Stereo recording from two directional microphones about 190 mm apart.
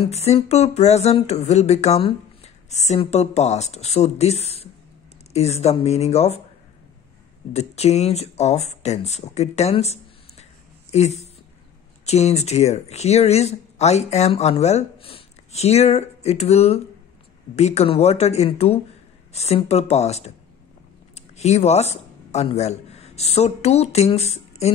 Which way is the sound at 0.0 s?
35° left (ahead or behind).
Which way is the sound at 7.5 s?
35° left (ahead or behind).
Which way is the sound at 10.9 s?
35° left (ahead or behind).